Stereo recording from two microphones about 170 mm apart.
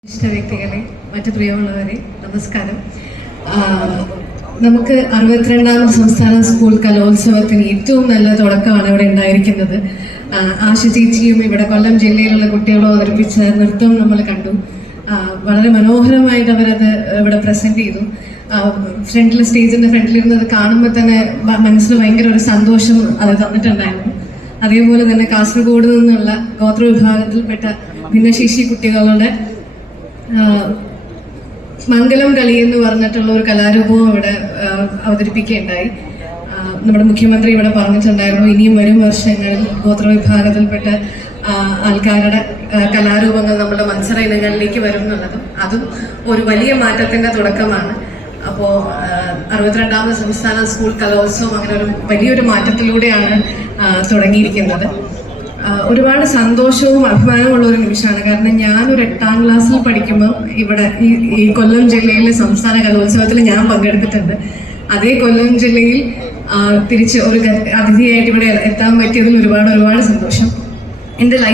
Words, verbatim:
ഇഷ്ട വ്യക്തികളെ, മറ്റു പ്രിയമുള്ളവരെ, നമസ്കാരം. നമുക്ക് അറുപത്തിരണ്ടാം സംസ്ഥാന സ്കൂൾ കലോത്സവത്തിന് ഏറ്റവും നല്ല തുടക്കമാണ് ഇവിടെ ഉണ്ടായിരിക്കുന്നത്. ആശ ചേച്ചിയും ഇവിടെ കൊല്ലം ജില്ലയിലുള്ള കുട്ടികളും അവതരിപ്പിച്ച നൃത്തം നമ്മൾ കണ്ടു. വളരെ മനോഹരമായിട്ട് അവരത് ഇവിടെ പ്രസന്റ് ചെയ്തു. ഫ്രണ്ടിൽ സ്റ്റേജിന്റെ ഫ്രണ്ടിലിരുന്നത് കാണുമ്പോൾ തന്നെ മനസ്സിൽ ഭയങ്കര ഒരു സന്തോഷം അത് തന്നിട്ടുണ്ടായിരുന്നു. അതേപോലെ തന്നെ കാസർഗോഡ് നിന്നുള്ള ഗോത്ര വിഭാഗത്തിൽപ്പെട്ട ഭിന്നശേഷി കുട്ടികളുടെ മംഗലം കളി എന്ന് പറഞ്ഞിട്ടുള്ള ഒരു കലാരൂപവും ഇവിടെ അവതരിപ്പിക്കുകയുണ്ടായി. നമ്മുടെ മുഖ്യമന്ത്രി ഇവിടെ പറഞ്ഞിട്ടുണ്ടായിരുന്നു, ഇനിയും വരും വർഷങ്ങളിൽ ഗോത്ര വിഭാഗത്തിൽപ്പെട്ട ആൾക്കാരുടെ കലാരൂപങ്ങൾ നമ്മുടെ മത്സര ഇനങ്ങളിലേക്ക് വരും എന്നുള്ളതും അതും ഒരു വലിയ മാറ്റത്തിന്റെ തുടക്കമാണ്. അപ്പോൾ അറുപത്തിരണ്ടാമത് സംസ്ഥാന സ്കൂൾ കലോത്സവം അങ്ങനെ ഒരു വലിയൊരു മാറ്റത്തിലൂടെയാണ് തുടങ്ങിയിരിക്കുന്നത്. ഒരുപാട് സന്തോഷവും അഭിമാനമുള്ള ഒരു നിമിഷമാണ്. കാരണം ഞാനൊരു എട്ടാം ക്ലാസ്സിൽ പഠിക്കുമ്പോൾ ഇവിടെ ഈ ഈ കൊല്ലം ജില്ലയിലെ സംസ്ഥാന കലോത്സവത്തിൽ ഞാൻ പങ്കെടുത്തിട്ടുണ്ട്. അതേ കൊല്ലം ജില്ലയിൽ തിരിച്ച് ഒരു അതിഥിയായിട്ട് ഇവിടെ എത്താൻ പറ്റിയതിൽ ഒരുപാട് ഒരുപാട് സന്തോഷം. എൻ്റെ ലൈഫ്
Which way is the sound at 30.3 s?
45° left (ahead or behind).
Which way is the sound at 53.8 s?
40° left (ahead or behind).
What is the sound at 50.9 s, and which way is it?
A man's voice, 90° left.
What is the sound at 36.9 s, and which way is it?
A man's voice, 50° left (ahead or behind).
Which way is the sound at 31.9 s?
45° left (ahead or behind).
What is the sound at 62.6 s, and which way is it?
A man's voice, 40° left (ahead or behind).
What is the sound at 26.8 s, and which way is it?
A man's voice, 40° left (ahead or behind).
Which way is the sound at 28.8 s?
40° left (ahead or behind).